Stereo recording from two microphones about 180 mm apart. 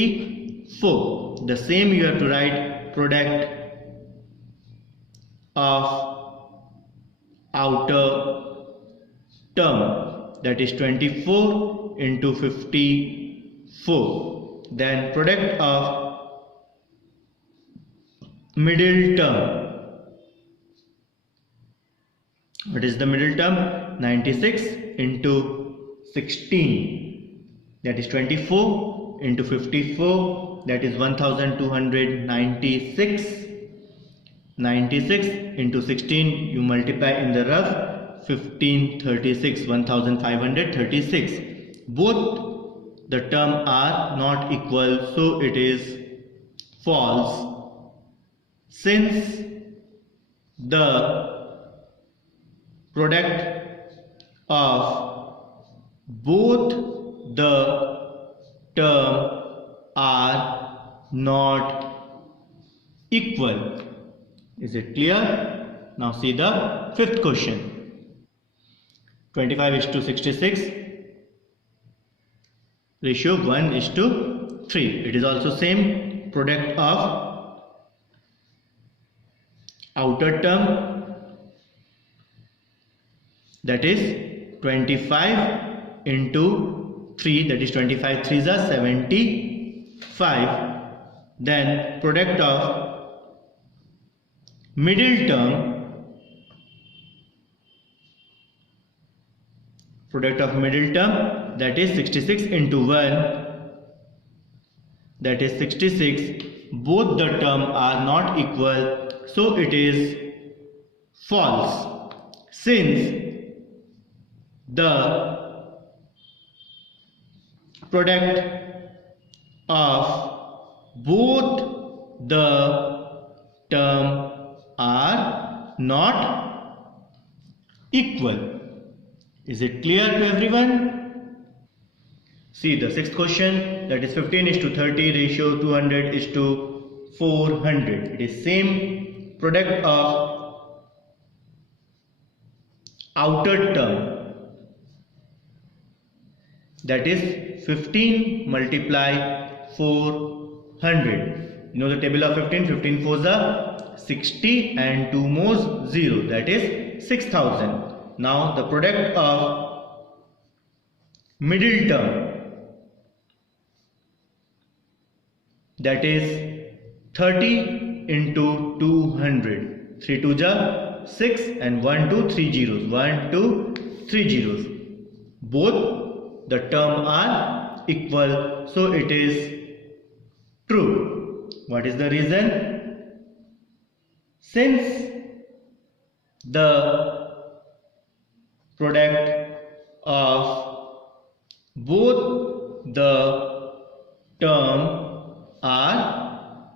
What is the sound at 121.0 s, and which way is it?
Speech, 45° right (ahead or behind).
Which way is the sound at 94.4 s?
45° right (ahead or behind).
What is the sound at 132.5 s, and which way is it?
Speech, 45° right (ahead or behind).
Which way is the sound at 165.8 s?
50° right (ahead or behind).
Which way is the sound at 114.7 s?
45° right (ahead or behind).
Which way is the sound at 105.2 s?
45° right (ahead or behind).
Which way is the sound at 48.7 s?
45° right (ahead or behind).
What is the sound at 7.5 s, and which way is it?
A man's voice, 50° right (ahead or behind).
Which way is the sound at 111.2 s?
50° right (ahead or behind).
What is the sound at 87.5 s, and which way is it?
A man's voice, 45° right (ahead or behind).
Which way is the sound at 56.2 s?
50° right (ahead or behind).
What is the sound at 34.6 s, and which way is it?
A man's voice, 50° right (ahead or behind).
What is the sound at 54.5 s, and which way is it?
Speech, 50° right (ahead or behind).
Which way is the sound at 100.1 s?
45° right (ahead or behind).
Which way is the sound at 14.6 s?
50° right (ahead or behind).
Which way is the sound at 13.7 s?
50° right (ahead or behind).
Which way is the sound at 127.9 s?
35° right (ahead or behind).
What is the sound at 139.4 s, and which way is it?
Speech, 55° right (ahead or behind).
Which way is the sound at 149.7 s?
50° right (ahead or behind).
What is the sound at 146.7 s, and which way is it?
A man's voice, 50° right (ahead or behind).